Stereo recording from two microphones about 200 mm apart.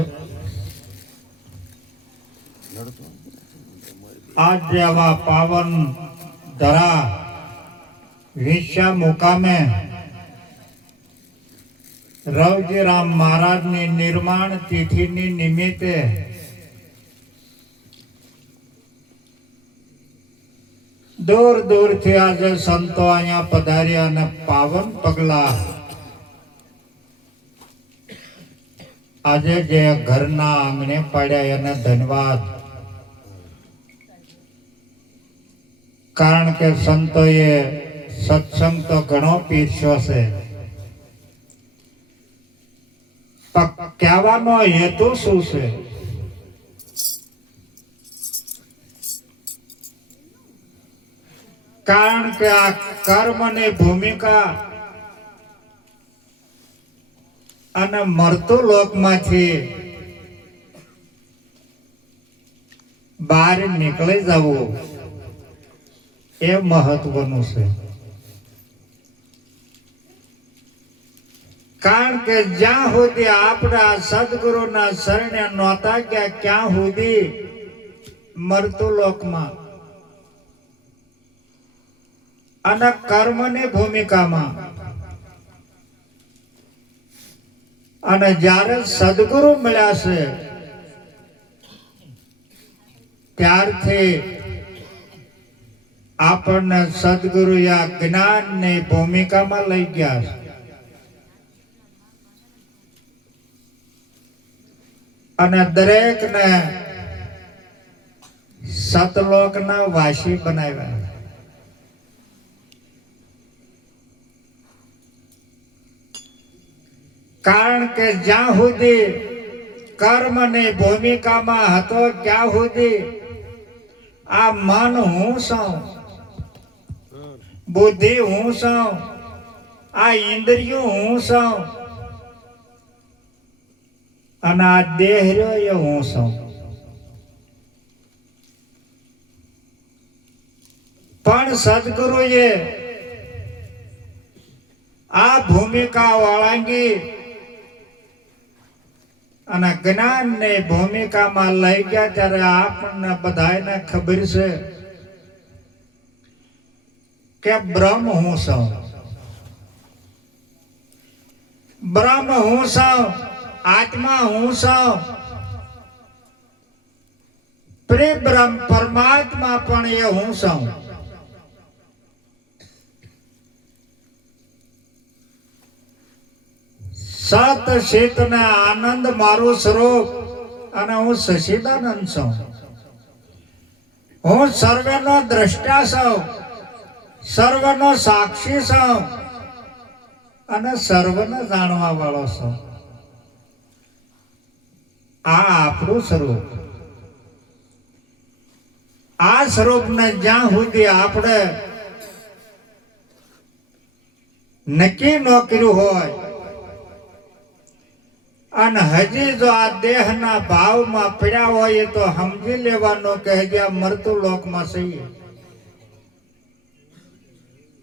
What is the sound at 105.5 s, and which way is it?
A man's voice, 20° left (ahead or behind).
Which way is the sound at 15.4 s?
25° left (ahead or behind).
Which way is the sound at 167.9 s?
20° left (ahead or behind).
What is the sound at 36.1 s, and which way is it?
A man's voice, 25° left (ahead or behind).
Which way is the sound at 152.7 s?
20° left (ahead or behind).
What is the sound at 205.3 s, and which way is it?
A man's voice, 15° left (ahead or behind).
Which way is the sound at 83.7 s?
20° left (ahead or behind).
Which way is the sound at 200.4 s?
15° left (ahead or behind).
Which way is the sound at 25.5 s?
35° left (ahead or behind).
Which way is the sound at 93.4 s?
20° left (ahead or behind).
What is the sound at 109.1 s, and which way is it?
A man's voice, 20° left (ahead or behind).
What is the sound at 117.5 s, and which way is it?
A man's voice, 20° left (ahead or behind).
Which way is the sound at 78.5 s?
20° left (ahead or behind).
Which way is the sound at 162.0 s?
20° left (ahead or behind).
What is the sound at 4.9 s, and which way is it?
Speech, 30° left (ahead or behind).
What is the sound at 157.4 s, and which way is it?
A man's voice, 20° left (ahead or behind).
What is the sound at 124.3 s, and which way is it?
A man's voice, 20° left (ahead or behind).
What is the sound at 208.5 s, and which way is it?
A man's voice, 20° left (ahead or behind).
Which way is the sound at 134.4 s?
20° left (ahead or behind).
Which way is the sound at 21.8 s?
25° left (ahead or behind).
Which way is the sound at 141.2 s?
20° left (ahead or behind).